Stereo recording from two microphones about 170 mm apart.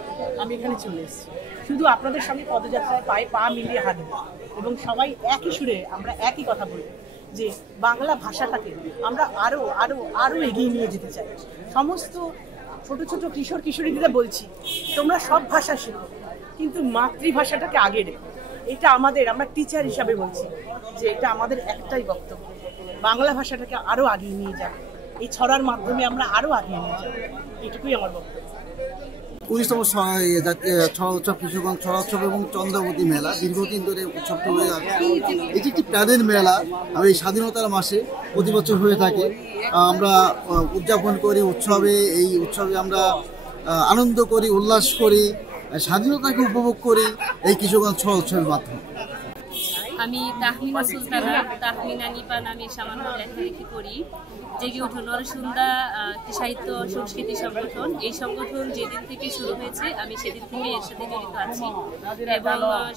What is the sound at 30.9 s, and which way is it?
Speech, 5° right (ahead or behind).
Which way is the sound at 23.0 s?
5° right (ahead or behind).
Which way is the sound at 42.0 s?
Centre (ahead or behind).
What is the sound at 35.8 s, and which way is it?
A man's voice, centre (ahead or behind).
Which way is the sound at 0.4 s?
20° right (ahead or behind).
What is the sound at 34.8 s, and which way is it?
Speech, 55° right (ahead or behind).